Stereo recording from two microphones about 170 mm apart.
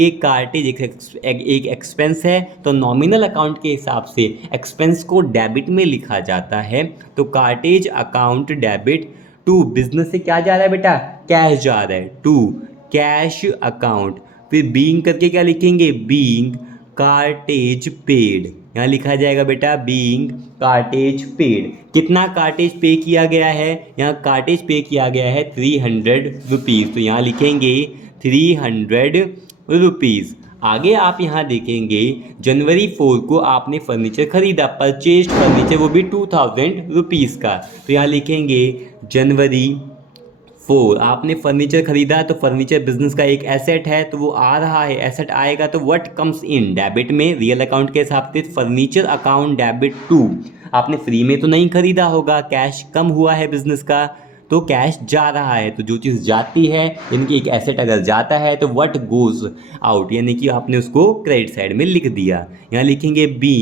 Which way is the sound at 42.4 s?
60° right (ahead or behind).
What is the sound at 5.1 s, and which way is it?
Speech, 60° right (ahead or behind).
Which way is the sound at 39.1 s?
60° right (ahead or behind).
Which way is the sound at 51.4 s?
35° right (ahead or behind).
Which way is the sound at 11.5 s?
50° right (ahead or behind).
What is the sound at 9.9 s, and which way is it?
Speech, 20° right (ahead or behind).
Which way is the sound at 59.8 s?
50° right (ahead or behind).